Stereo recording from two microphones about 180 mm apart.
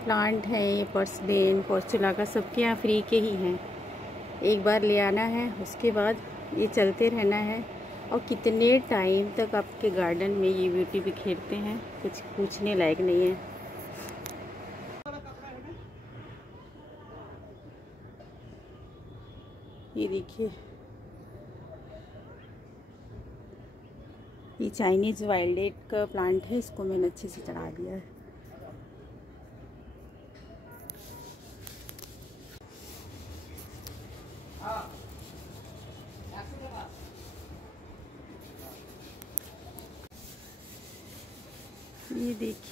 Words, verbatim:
Plant है ये porcelain पोर्चुला का, सबके यहाँ फ्री के ही हैं। एक बार ले आना है, उसके बाद ये चलते रहना है। और कितने टाइम तक आपके गार्डन में ये ब्यूटी बिखेरते हैं, कुछ पूछने लायक नहीं है। ये देखिए, ये चाइनीज़ वायलेट का प्लांट है, इसको मैंने अच्छे से चढ़ा दिया है। ये देखिए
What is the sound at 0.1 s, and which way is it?
Speech, 20° left (ahead or behind).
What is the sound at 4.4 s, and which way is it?
Speech, 15° left (ahead or behind).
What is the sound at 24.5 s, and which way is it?
A woman's voice, 20° left (ahead or behind).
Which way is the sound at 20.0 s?
25° left (ahead or behind).